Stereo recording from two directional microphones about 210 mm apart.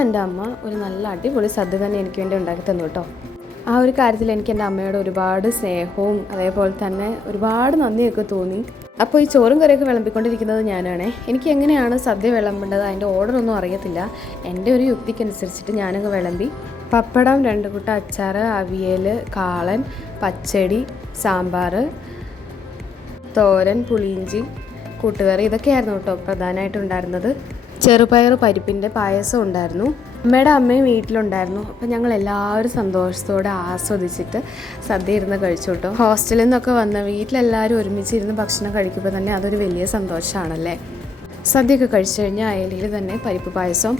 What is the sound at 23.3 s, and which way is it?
A woman's voice, 5° left (ahead or behind).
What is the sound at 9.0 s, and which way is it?
A woman's voice, 10° left (ahead or behind).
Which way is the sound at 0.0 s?
10° left (ahead or behind).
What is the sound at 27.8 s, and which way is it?
A woman's voice, 20° left (ahead or behind).